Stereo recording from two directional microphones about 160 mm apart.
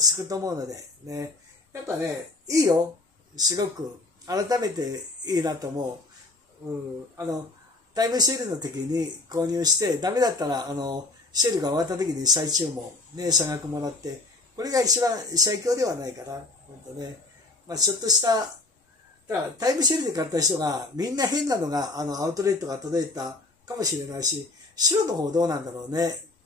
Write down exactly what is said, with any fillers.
つくと思うのでね、やっぱねいいよ、すごく改めていいなと思う。うん、あのタイムシェルの時に購入してダメだったらあのシェルが終わった時に再注文ね、差額もらって、これが一番最強ではないかな。本当ね、まあ、ちょっとしただからタイムシェルで買った人がみんな変なのがあのアウトレットが届いたかもしれないし、白の方どうなんだろうね。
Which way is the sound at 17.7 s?
25° right (ahead or behind).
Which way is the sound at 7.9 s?
25° right (ahead or behind).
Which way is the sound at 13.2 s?
25° right (ahead or behind).